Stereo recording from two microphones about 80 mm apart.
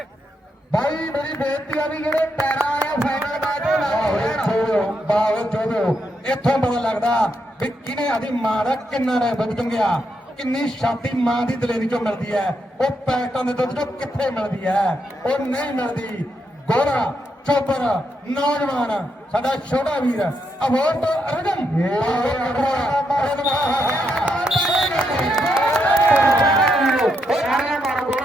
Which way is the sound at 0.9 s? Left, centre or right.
Centre.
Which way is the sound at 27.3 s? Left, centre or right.
Centre.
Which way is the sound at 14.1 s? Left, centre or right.
Centre.